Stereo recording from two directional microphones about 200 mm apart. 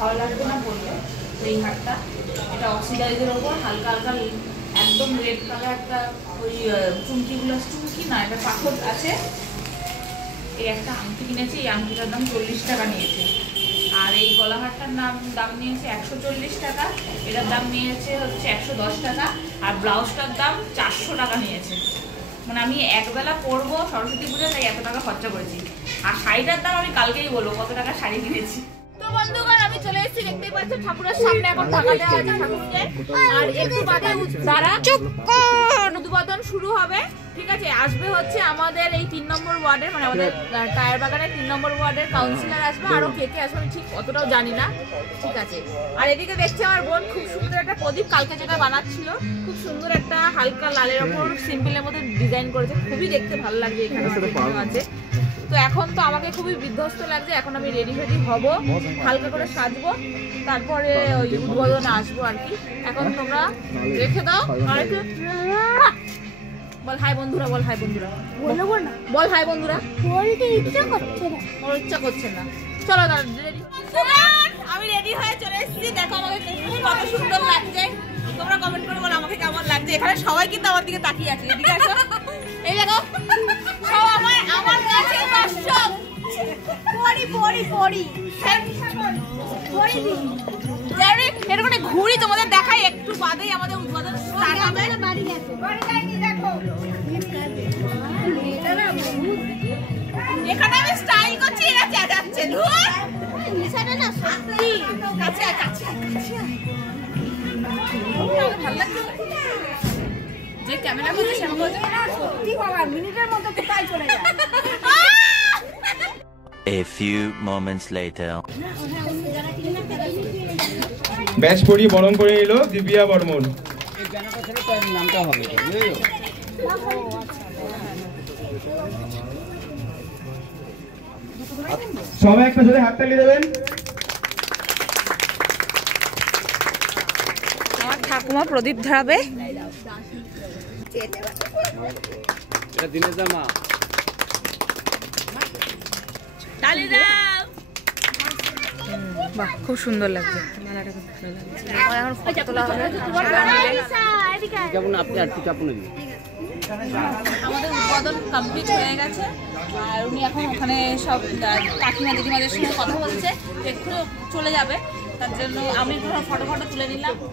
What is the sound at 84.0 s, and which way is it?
Children playing, centre (ahead or behind).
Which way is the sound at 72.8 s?
20° left (ahead or behind).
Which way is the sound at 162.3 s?
25° left (ahead or behind).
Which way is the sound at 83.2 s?
25° left (ahead or behind).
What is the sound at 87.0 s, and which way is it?
Speech, 10° right (ahead or behind).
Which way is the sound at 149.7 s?
15° left (ahead or behind).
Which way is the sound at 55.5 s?
25° left (ahead or behind).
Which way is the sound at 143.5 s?
40° left (ahead or behind).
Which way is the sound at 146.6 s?
55° left (ahead or behind).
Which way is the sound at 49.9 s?
25° left (ahead or behind).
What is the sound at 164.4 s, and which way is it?
Speech, 30° left (ahead or behind).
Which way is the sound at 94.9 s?
25° right (ahead or behind).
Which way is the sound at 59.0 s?
20° left (ahead or behind).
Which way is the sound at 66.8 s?
20° left (ahead or behind).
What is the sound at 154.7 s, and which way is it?
Speech, 40° right (ahead or behind).